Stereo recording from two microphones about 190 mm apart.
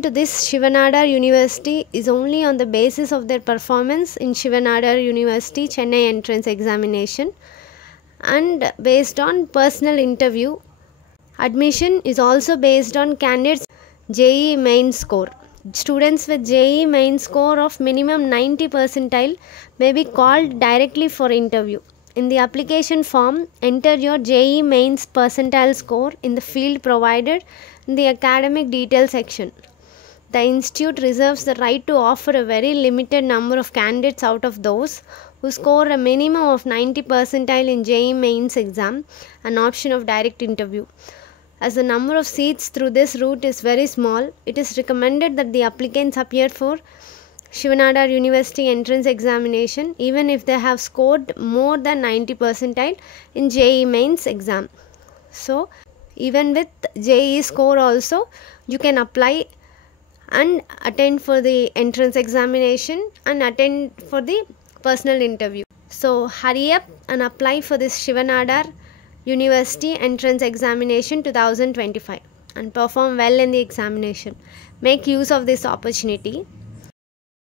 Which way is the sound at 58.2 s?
50° left (ahead or behind).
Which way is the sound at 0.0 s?
50° left (ahead or behind).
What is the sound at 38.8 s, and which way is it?
A woman's voice, 50° left (ahead or behind).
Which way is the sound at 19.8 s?
55° left (ahead or behind).